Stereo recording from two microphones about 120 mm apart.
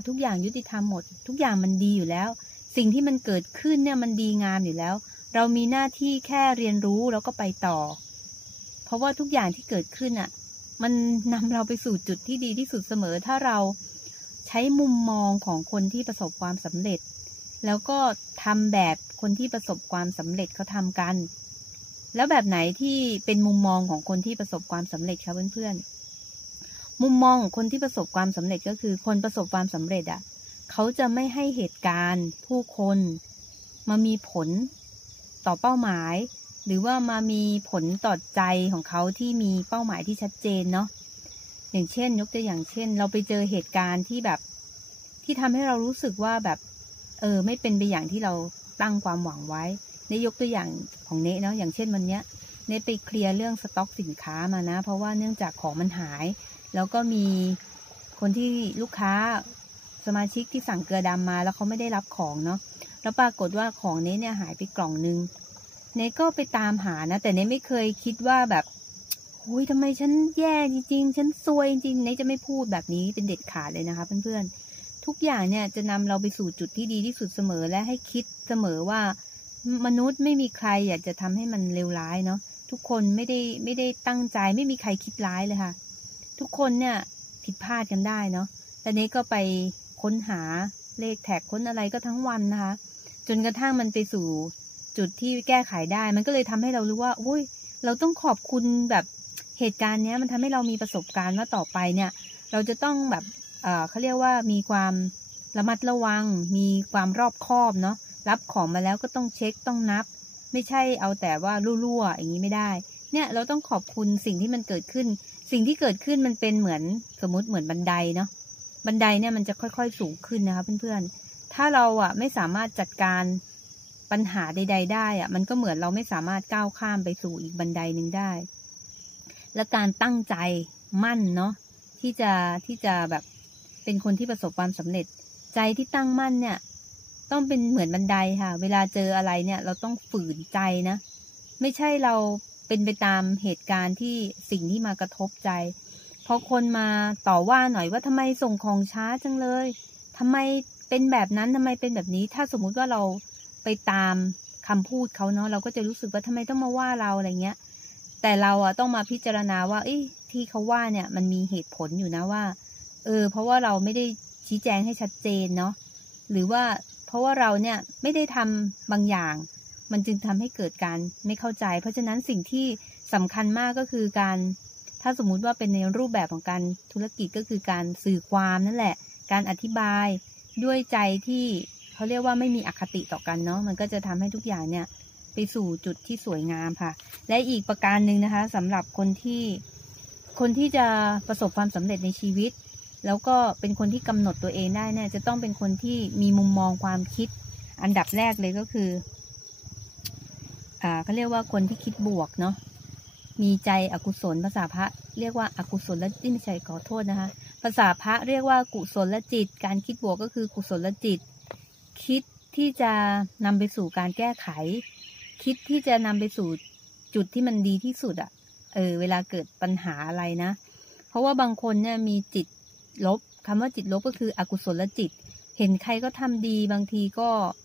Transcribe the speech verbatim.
ทุกอย่างยุติธรรมหมดทุกอย่างมันดีอยู่แล้วสิ่งที่มันเกิดขึ้นเนี่ยมันดีงามอยู่แล้วเรามีหน้าที่แค่เรียนรู้แล้วก็ไปต่อเพราะว่าทุกอย่างที่เกิดขึ้นอ่ะมันนำเราไปสู่จุดที่ดีที่สุดเสมอถ้าเราใช้มุมมองของคนที่ประสบความสำเร็จแล้วก็ทำแบบคนที่ประสบความสำเร็จเขาทำกันแล้วแบบไหนที่เป็นมุมมองของคนที่ประสบความสำเร็จคะเพื่อนๆมุมมองของคนที่ประสบความสำเร็จก็คือคนประสบความสำเร็จอ่ะเขาจะไม่ให้เหตุการณ์ผู้คนมามีผลต่อเป้าหมายหรือว่ามามีผลต่อใจของเขาที่มีเป้าหมายที่ชัดเจนเนาะอย่างเช่นยกตัวอย่างเช่นเราไปเจอเหตุการณ์ที่แบบที่ทำให้เรารู้สึกว่าแบบเออไม่เป็นไปอย่างที่เราตั้งความหวังไว้ในยกตัวอย่างของเนเนาะอย่างเช่นวันเนี้ยเนไปเคลียร์เรื่องสต็อกสินค้ามานะเพราะว่าเนื่องจากของมันหายแล้วก็มีคนที่ลูกค้าสมาชิกที่สั่งเกลือดำมาแล้วเขาไม่ได้รับของเนาะแล้วปรากฏว่าของเนเนี่ยหายไปกล่องนึงเนก็ไปตามหานะแต่เนไม่เคยคิดว่าแบบโอ้ยทำไมฉันแย่จริงๆฉันซวยจริงเนจะไม่พูดแบบนี้เป็นเด็ดขาดเลยนะคะเพื่อนๆทุกอย่างเนี่ยจะนำเราไปสู่จุดที่ดีที่สุดเสมอและให้คิดเสมอว่ามนุษย์ไม่มีใครอยากจะทำให้มันเลวร้ายเนาะทุกคนไม่ได้ไม่ได้ตั้งใจไม่มีใครคิดร้ายเลยค่ะทุกคนเนี่ยผิดพลาดกันได้เนาะแต่เนก็ไปค้นหาเลขแท็กค้นอะไรก็ทั้งวันนะคะจนกระทั่งมันไปสู่จุดที่แก้ไขได้มันก็เลยทำให้เรารู้ว่าอุ้ยเราต้องขอบคุณแบบเหตุการณ์นี้มันทำให้เรามีประสบการณ์ว่าต่อไปเนี่ยเราจะต้องแบบเอ่อเขาเรียกว่ามีความระมัดระวังมีความรอบคอบเนาะรับของมาแล้วก็ต้องเช็คต้องนับไม่ใช่เอาแต่ว่ารั่วๆอย่างนี้ไม่ได้เนี่ยเราต้องขอบคุณสิ่งที่มันเกิดขึ้นสิ่งที่เกิดขึ้นมันเป็นเหมือนสมมุติเหมือนบันไดเนาะบันไดเนี่ยมันจะค่อยๆสูงขึ้นนะคะเพื่อนๆถ้าเราอ่ะไม่สามารถจัดการปัญหาใดๆได้อ่ะมันก็เหมือนเราไม่สามารถก้าวข้ามไปสู่อีกบันไดหนึ่งได้และการตั้งใจมั่นเนาะที่จะที่จะแบบเป็นคนที่ประสบความสำเร็จใจที่ตั้งมั่นเนี่ยต้องเป็นเหมือนบันไดค่ะเวลาเจออะไรเนี่ยเราต้องฝืนใจนะไม่ใช่เราเป็นไปตามเหตุการณ์ที่สิ่งที่มากระทบใจพอคนมาต่อว่าหน่อยว่าทำไมส่งของช้าจังเลยทำไมเป็นแบบนั้นทำไมเป็นแบบนี้ถ้าสมมุติว่าเราไปตามคำพูดเขาเนาะเราก็จะรู้สึกว่าทำไมต้องมาว่าเราอะไรเงี้ยแต่เราอ่ะต้องมาพิจารณาว่าเอ้ยที่เขาว่าเนี่ยมันมีเหตุผลอยู่นะว่าเออเพราะว่าเราไม่ได้ชี้แจงให้ชัดเจนเนาะหรือว่าเพราะว่าเราเนี่ยไม่ได้ทำบางอย่างมันจึงทำให้เกิดการไม่เข้าใจเพราะฉะนั้นสิ่งที่สำคัญมากก็คือการถ้าสมมุติว่าเป็นในรูปแบบของการธุรกิจก็คือการสื่อความนั่นแหละการอธิบายด้วยใจที่เขาเรียกว่าไม่มีอคติต่อกันเนาะมันก็จะทำให้ทุกอย่างเนี่ยไปสู่จุดที่สวยงามค่ะและอีกประการหนึ่งนะคะสำหรับคนที่คนที่จะประสบความสำเร็จในชีวิตแล้วก็เป็นคนที่กำหนดตัวเองได้เนี่ยจะต้องเป็นคนที่มีมุมมองความคิดอันดับแรกเลยก็คืออ่าเขาเรียกว่าคนที่คิดบวกเนาะมีใจอกุศลภาษาพระเรียกว่าอกุศลและไม่ใช่ขอโทษนะคะภาษาพระเรียกว่ากุศลจิตการคิดบวกก็คือกุศลจิตคิดที่จะนำไปสู่การแก้ไขคิดที่จะนำไปสู่จุดที่มันดีที่สุดอะเออเวลาเกิดปัญหาอะไรนะเพราะว่าบางคนเนี่ยมีจิตลบคำว่าจิตลบก็คืออกุศลจิตเห็นใครก็ทำดีบางทีก็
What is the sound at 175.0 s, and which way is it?
Cricket, 20° right (ahead or behind).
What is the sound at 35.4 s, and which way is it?
Cricket, 15° right (ahead or behind).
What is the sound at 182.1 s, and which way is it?
Speech, 20° right (ahead or behind).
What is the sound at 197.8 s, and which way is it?
Speech, centre (ahead or behind).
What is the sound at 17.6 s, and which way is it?
Speech, 15° right (ahead or behind).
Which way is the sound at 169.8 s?
20° right (ahead or behind).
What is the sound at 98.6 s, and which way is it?
Cricket, 30° right (ahead or behind).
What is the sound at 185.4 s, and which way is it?
Cricket, 20° right (ahead or behind).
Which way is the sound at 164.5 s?
20° right (ahead or behind).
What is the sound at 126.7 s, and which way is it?
Cricket, 20° right (ahead or behind).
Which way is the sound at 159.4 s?
15° right (ahead or behind).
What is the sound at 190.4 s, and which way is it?
Cricket, 15° right (ahead or behind).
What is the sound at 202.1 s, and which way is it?
Cricket, 15° right (ahead or behind).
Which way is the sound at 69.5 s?
20° right (ahead or behind).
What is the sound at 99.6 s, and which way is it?
Cricket, 20° right (ahead or behind).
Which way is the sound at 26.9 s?
20° right (ahead or behind).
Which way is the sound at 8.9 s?
15° right (ahead or behind).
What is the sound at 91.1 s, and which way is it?
Cricket, 20° right (ahead or behind).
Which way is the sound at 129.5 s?
20° right (ahead or behind).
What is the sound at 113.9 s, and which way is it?
Speech, 20° right (ahead or behind).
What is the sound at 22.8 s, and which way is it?
Cricket, 15° right (ahead or behind).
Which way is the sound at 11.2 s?
20° right (ahead or behind).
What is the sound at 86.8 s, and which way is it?
Speech, 15° right (ahead or behind).